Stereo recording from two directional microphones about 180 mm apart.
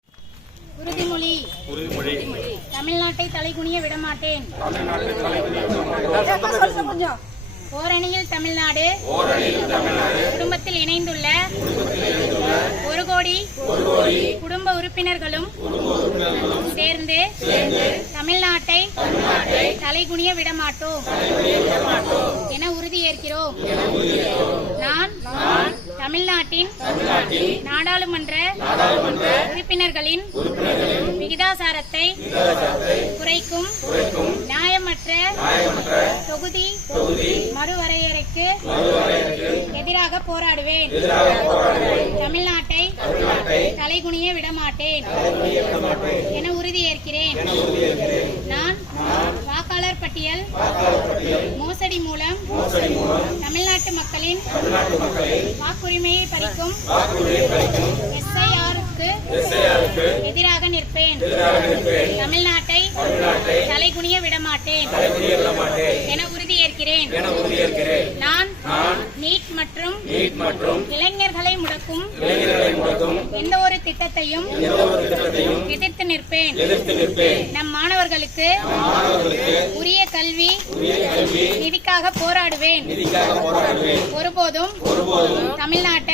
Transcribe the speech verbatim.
உறுதிமொழி உறுதிமொழி தமிழ்நாட்டை தலைகுனிய விடமாட்டேன். ஓரணியில் தமிழ்நாடு குடும்பத்தில் இணைந்துள்ள ஒரு கோடி குடும்ப உறுப்பினர்களும் சேர்ந்து தமிழ்நாட்டை தலைகுனிய விடமாட்டோம் என உறுதியேற்கிறோம். நான் தமிழ்நாட்டின் நாடாளுமன்ற உறுப்பினர்களின் விகிதாசாரத்தை குறைக்கும் நியாயமற்ற தொகுதி மறுவரையறைக்கு எதிராக போராடுவேன். தமிழ்நாட்டை தலைகுனிய விடமாட்டேன் என உறுதியேற்கிறேன். நான் வாக்காளர் பட்டியல் மோசடி மூலம் தமிழ்நாட்டு மக்களின் வாக்குரிமையை பறிக்கும் எஸ்ஐஆருக்கு எதிராக நிற்பேன். தமிழ்நாட்டை தலைகுனிய விடமாட்டேன் என உறுதியேற்கிறேன். நான் நீட் மற்றும் இளைஞர்களை முடக்கும் எந்த ஒரு திட்டத்தையும் எதிர்த்து நிற்பேன். நம் மாணவர்களுக்கு உரிய கல்வி நிதிக்காக போராடுவேன். ஒருபோதும் தமிழ்நாட்டை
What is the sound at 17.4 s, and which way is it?
Speech, 35° right (ahead or behind).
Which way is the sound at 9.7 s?
10° right (ahead or behind).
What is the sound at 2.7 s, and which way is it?
A child's voice, 15° left (ahead or behind).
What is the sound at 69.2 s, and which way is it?
A woman's voice, 5° left (ahead or behind).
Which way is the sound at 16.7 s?
10° right (ahead or behind).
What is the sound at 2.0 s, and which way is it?
Speech, 10° right (ahead or behind).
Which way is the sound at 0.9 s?
20° left (ahead or behind).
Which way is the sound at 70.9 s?
10° left (ahead or behind).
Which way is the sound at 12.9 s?
5° right (ahead or behind).